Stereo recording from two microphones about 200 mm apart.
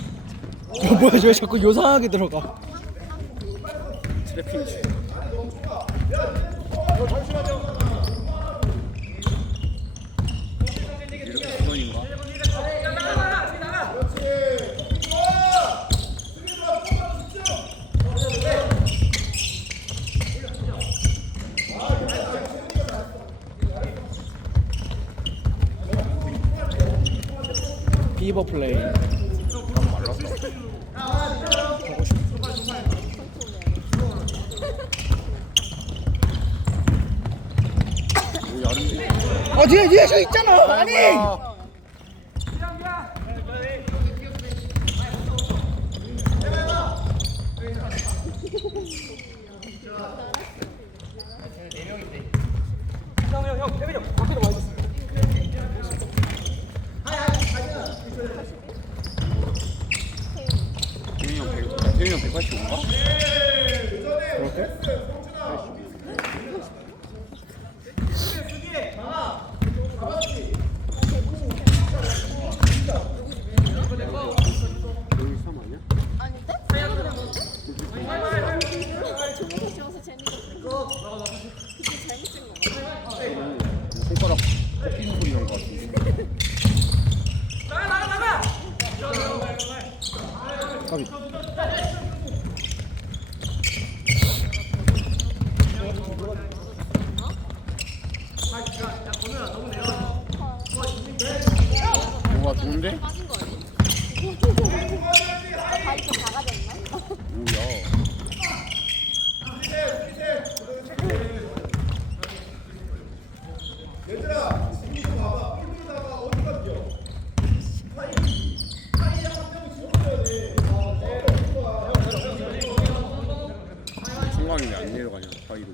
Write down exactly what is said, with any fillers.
어, 뭐야 왜 자꾸 요상하게 들어가. 트래핑 중. 이렇게 구번인가? 비버 플레이. 난 말랐다. 보고 싶어. 오 야른데. 아 뒤에 뒤에 저 있잖아. 아니. 형 형 형 태빈이 형 밖으로 와야 돼. 태민이 형 백팔십오인가? 그렇게? 백삼 아니야? 아닌데? 종목이 싫어서 재밌었어. 그게 재밌은 거 같아. 손가락 꺾이는 소리 난 거 같은데. 나가 나가 나가! 가비. 뭐가 좋은데? 빠진 거 아니? 발이 좀 작아졌나? 뭐야? 얘들아, 지금 좀 봐봐. 일부러다가 어디가 비어? 파이, 파이에 한 명이 지워줘야 돼. 아, 네, 성광이 왜 안 내려가냐? 파이로.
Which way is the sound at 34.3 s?
15° left (ahead or behind).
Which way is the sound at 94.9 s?
50° left (ahead or behind).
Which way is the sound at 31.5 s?
25° left (ahead or behind).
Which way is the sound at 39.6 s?
50° right (ahead or behind).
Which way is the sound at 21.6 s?
10° left (ahead or behind).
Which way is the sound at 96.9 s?
30° left (ahead or behind).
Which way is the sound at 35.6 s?
Centre (ahead or behind).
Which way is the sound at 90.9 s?
40° left (ahead or behind).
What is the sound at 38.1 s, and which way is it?
Basketball bounce, 15° right (ahead or behind).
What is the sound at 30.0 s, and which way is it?
Basketball bounce, centre (ahead or behind).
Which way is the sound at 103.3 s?
15° right (ahead or behind).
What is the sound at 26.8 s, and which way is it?
Basketball bounce, 60° left (ahead or behind).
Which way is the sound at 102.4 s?
25° left (ahead or behind).